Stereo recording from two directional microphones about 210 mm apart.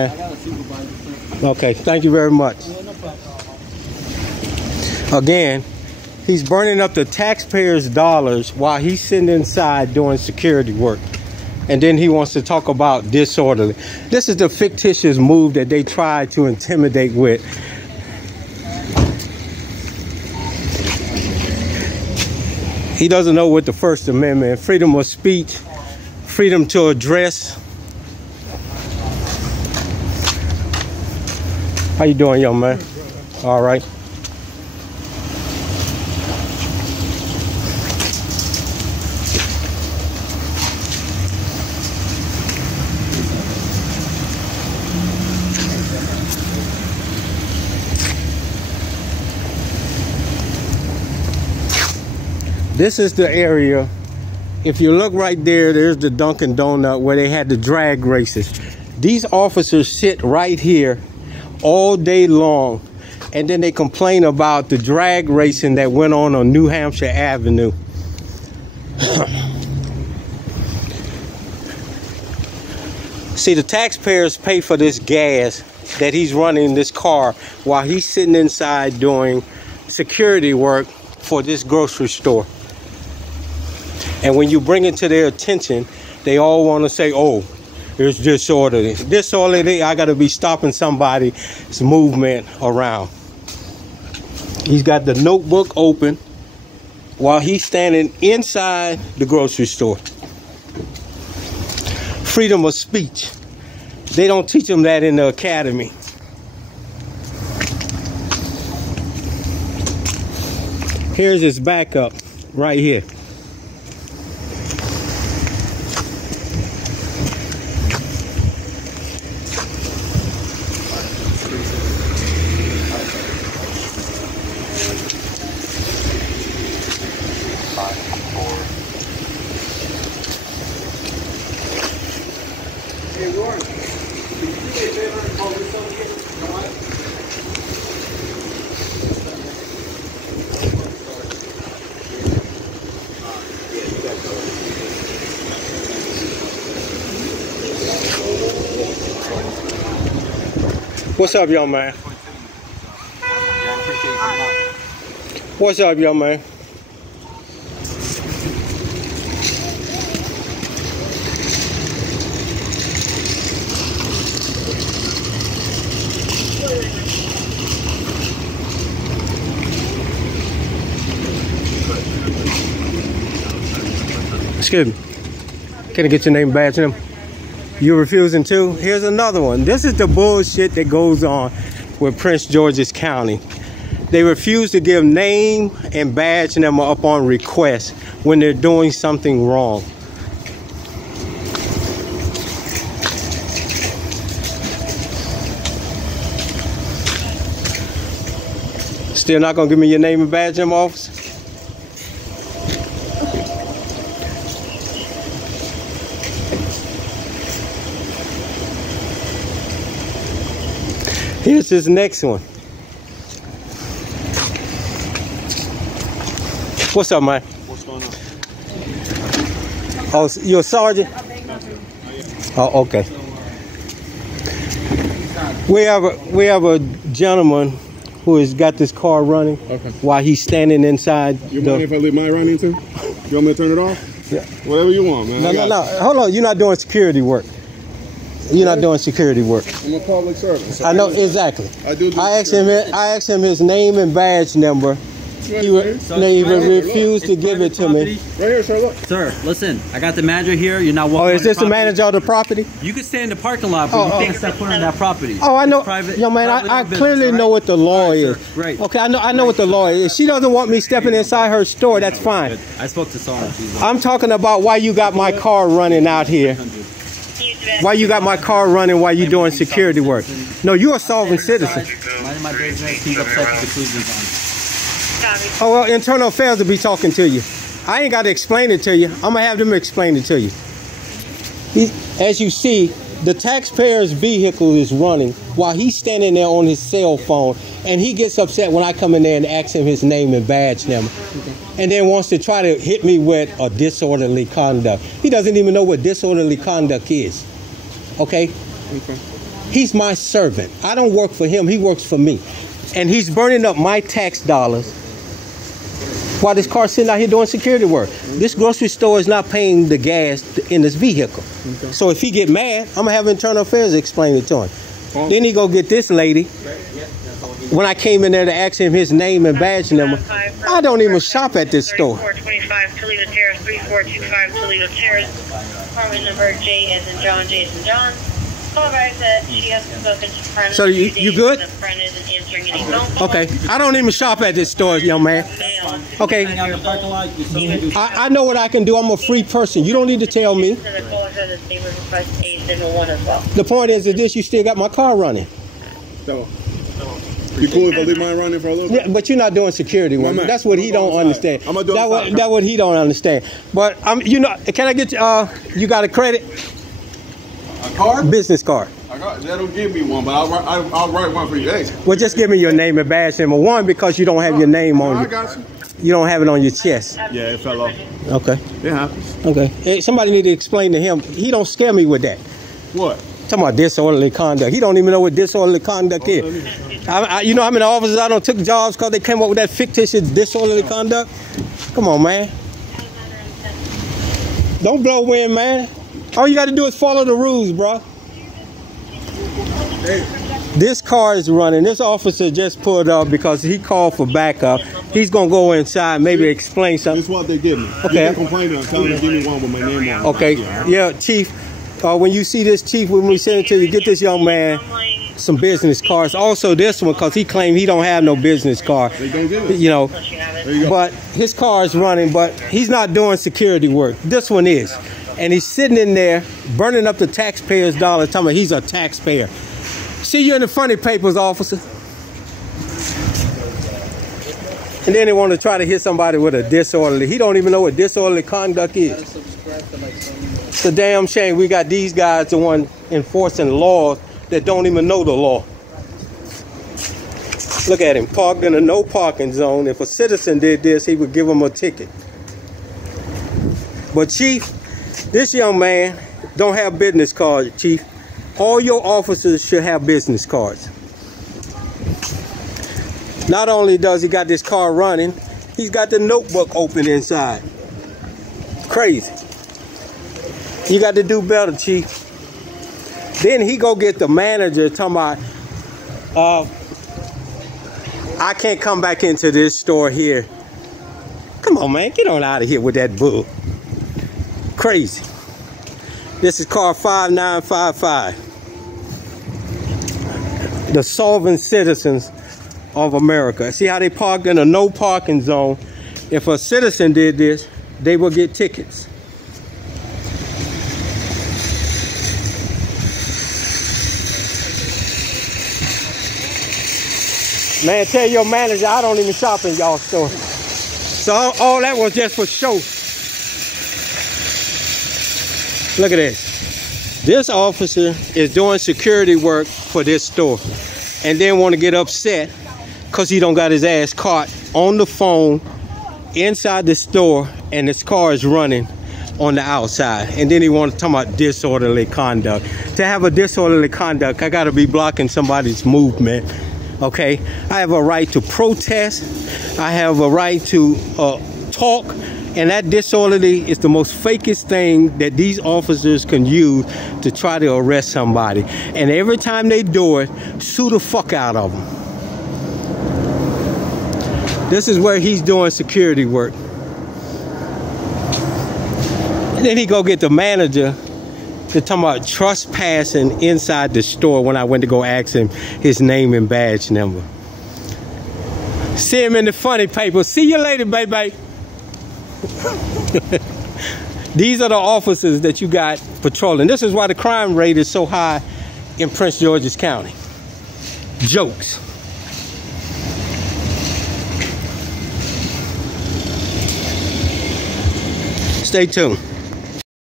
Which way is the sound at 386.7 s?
30° right (ahead or behind).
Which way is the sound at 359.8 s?
Centre (ahead or behind).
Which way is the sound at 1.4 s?
35° left (ahead or behind).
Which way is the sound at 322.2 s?
50° right (ahead or behind).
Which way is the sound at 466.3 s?
30° left (ahead or behind).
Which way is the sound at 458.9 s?
10° left (ahead or behind).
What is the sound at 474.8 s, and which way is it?
A man's voice, 15° left (ahead or behind).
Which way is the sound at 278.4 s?
20° left (ahead or behind).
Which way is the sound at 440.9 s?
5° left (ahead or behind).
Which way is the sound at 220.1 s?
15° right (ahead or behind).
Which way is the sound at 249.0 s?
10° right (ahead or behind).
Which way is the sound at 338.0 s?
25° right (ahead or behind).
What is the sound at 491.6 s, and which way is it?
Vehicle, 60° left (ahead or behind).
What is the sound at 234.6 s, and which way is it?
Speech, 25° right (ahead or behind).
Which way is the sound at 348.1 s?
55° right (ahead or behind).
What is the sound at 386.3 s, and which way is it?
A man's voice, 15° right (ahead or behind).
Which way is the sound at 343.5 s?
30° right (ahead or behind).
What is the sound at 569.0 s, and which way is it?
A man's voice, 10° left (ahead or behind).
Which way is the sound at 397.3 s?
35° right (ahead or behind).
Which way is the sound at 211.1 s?
Centre (ahead or behind).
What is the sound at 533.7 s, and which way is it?
Speech, 10° left (ahead or behind).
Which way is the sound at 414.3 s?
5° left (ahead or behind).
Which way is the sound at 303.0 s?
5° left (ahead or behind).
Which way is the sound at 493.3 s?
55° left (ahead or behind).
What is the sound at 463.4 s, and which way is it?
Speech, 10° left (ahead or behind).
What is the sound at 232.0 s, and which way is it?
Speech, 40° right (ahead or behind).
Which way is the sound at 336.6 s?
15° right (ahead or behind).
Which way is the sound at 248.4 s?
40° right (ahead or behind).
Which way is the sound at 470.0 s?
10° left (ahead or behind).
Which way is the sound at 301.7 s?
40° right (ahead or behind).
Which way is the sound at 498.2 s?
5° left (ahead or behind).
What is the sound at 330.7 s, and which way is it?
Speech, 20° left (ahead or behind).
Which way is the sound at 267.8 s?
5° left (ahead or behind).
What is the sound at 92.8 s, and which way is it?
Speech, centre (ahead or behind).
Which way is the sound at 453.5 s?
20° left (ahead or behind).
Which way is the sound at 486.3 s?
5° left (ahead or behind).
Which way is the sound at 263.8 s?
10° left (ahead or behind).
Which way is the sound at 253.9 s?
15° left (ahead or behind).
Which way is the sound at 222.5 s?
10° right (ahead or behind).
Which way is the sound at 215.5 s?
45° right (ahead or behind).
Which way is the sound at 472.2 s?
30° left (ahead or behind).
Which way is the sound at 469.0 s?
20° left (ahead or behind).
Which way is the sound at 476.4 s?
15° left (ahead or behind).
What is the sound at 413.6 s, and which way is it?
Speech, 30° left (ahead or behind).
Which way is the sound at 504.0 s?
60° right (ahead or behind).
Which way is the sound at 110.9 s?
30° left (ahead or behind).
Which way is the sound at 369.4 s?
25° right (ahead or behind).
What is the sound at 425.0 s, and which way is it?
Speech, 5° left (ahead or behind).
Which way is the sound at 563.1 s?
5° left (ahead or behind).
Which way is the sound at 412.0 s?
10° left (ahead or behind).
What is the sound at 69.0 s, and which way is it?
Throat clearing, 25° right (ahead or behind).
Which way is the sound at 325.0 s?
45° right (ahead or behind).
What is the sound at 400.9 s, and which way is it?
Speech, 10° left (ahead or behind).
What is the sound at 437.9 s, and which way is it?
Speech, centre (ahead or behind).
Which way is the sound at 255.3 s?
15° left (ahead or behind).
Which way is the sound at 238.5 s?
20° right (ahead or behind).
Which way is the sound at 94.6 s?
5° left (ahead or behind).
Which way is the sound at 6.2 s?
15° left (ahead or behind).